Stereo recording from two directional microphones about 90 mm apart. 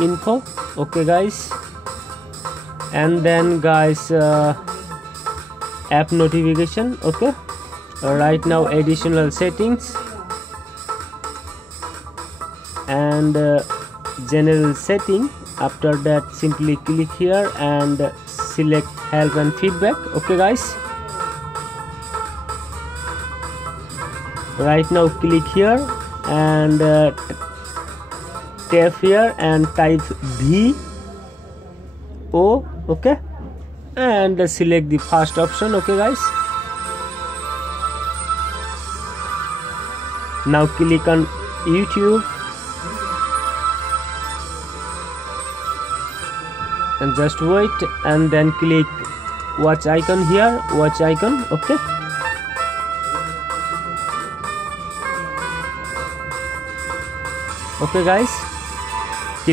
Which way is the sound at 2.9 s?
10° right (ahead or behind).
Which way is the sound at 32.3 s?
35° left (ahead or behind).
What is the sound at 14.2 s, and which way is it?
Speech, 15° left (ahead or behind).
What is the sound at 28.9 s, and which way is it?
Speech, 25° left (ahead or behind).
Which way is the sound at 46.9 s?
10° right (ahead or behind).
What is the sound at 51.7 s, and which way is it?
Music, 30° left (ahead or behind).